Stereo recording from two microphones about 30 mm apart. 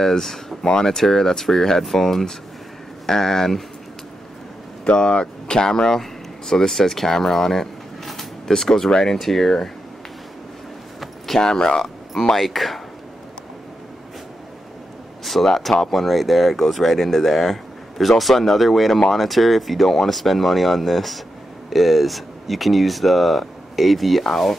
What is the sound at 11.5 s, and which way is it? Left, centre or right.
Speech, left.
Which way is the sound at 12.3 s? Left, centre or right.
Centre.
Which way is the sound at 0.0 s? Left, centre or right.
Centre.